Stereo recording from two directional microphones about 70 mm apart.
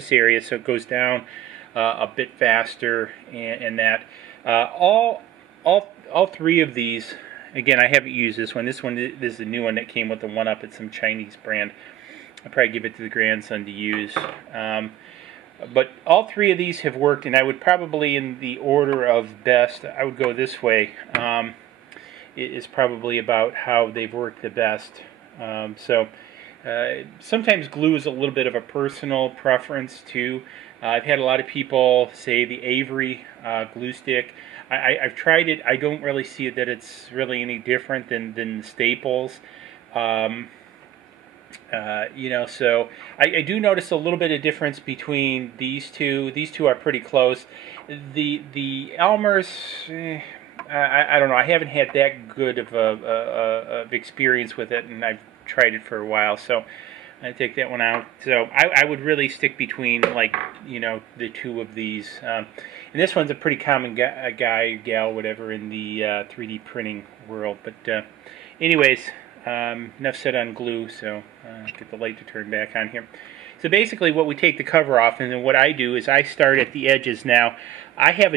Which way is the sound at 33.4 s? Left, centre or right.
Left.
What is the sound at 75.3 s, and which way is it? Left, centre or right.
Speech, centre.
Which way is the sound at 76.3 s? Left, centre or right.
Centre.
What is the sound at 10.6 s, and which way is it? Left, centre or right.
Speech, centre.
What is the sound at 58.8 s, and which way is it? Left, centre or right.
Speech, centre.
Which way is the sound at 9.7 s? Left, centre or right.
Centre.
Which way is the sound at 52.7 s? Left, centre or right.
Centre.